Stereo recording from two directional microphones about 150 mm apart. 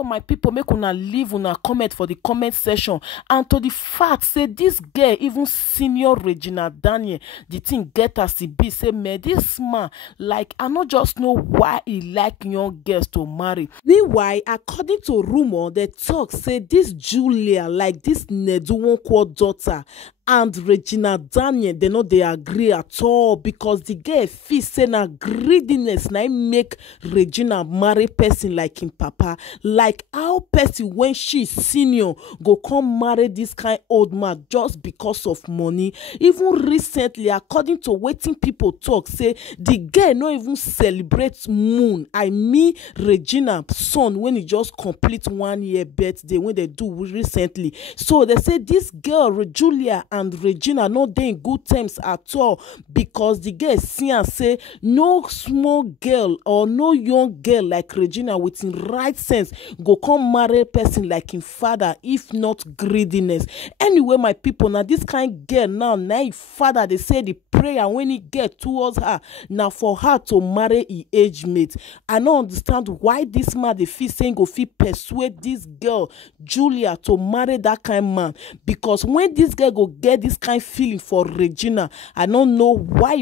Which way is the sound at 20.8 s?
50° left (ahead or behind).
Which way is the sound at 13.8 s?
55° left (ahead or behind).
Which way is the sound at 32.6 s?
25° left (ahead or behind).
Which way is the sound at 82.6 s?
55° left (ahead or behind).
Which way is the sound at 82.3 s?
30° left (ahead or behind).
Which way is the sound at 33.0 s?
40° left (ahead or behind).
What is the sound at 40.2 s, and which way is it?
Speech, 45° left (ahead or behind).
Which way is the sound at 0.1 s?
35° left (ahead or behind).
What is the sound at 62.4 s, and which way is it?
Speech, 45° left (ahead or behind).